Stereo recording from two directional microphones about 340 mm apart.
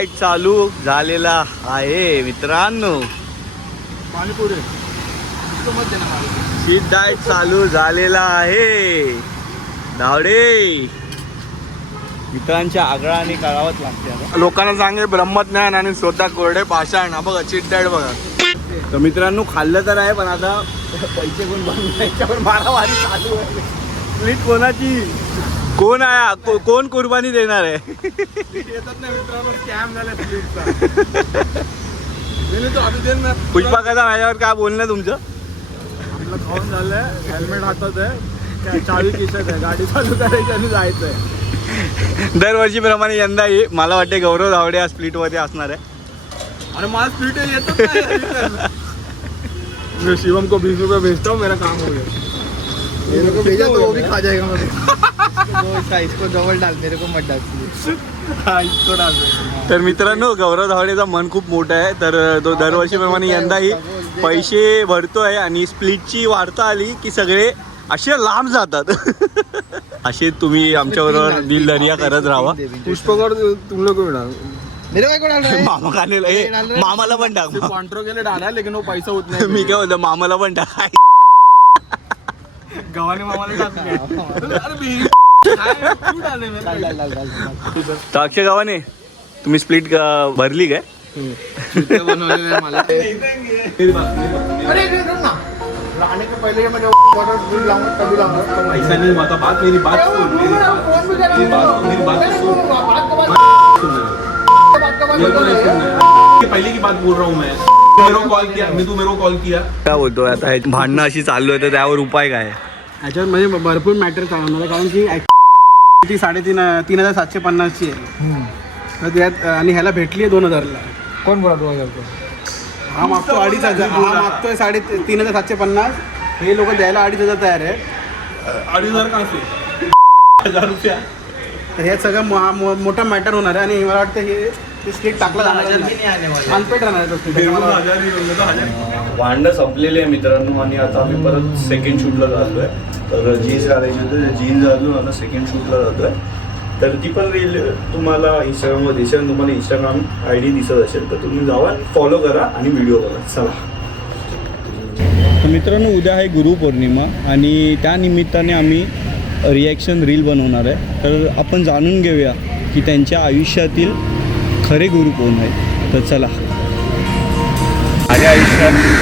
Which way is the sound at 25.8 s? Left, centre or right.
Centre.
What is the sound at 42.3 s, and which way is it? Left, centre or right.
Speech, centre.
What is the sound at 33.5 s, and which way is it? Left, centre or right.
Speech, centre.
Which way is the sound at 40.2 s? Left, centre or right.
Centre.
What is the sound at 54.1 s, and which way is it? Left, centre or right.
Speech, centre.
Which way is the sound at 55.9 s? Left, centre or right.
Right.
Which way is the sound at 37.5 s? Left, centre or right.
Centre.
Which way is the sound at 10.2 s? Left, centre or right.
Centre.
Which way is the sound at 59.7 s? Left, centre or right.
Right.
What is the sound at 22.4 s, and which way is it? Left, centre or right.
Speech, centre.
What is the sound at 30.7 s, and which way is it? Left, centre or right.
Speech, centre.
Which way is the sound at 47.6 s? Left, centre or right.
Centre.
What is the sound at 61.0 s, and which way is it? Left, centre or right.
Speech, centre.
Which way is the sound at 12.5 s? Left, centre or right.
Centre.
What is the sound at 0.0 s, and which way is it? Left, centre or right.
Speech, centre.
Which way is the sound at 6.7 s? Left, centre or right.
Centre.